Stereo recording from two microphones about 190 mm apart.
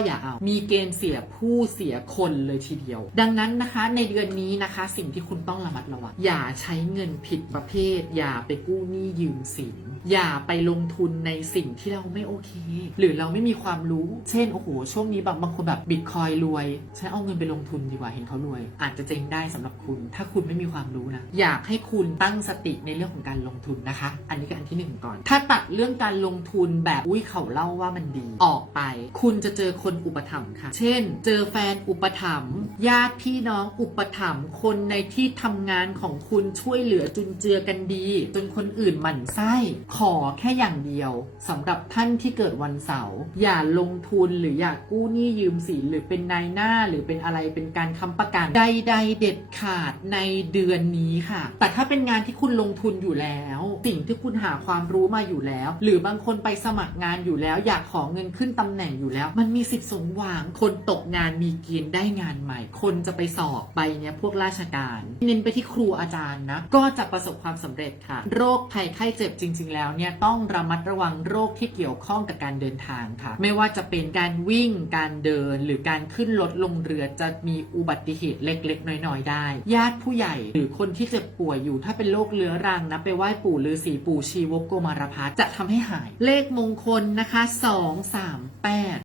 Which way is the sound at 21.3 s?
Centre (ahead or behind).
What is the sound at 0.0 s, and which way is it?
A woman's voice, 5° left (ahead or behind).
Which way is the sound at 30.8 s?
Centre (ahead or behind).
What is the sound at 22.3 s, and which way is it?
A woman's voice, 10° left (ahead or behind).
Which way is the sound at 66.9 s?
10° left (ahead or behind).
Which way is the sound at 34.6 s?
5° left (ahead or behind).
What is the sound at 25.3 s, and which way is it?
A woman's voice, 10° left (ahead or behind).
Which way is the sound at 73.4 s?
10° left (ahead or behind).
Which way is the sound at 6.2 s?
Centre (ahead or behind).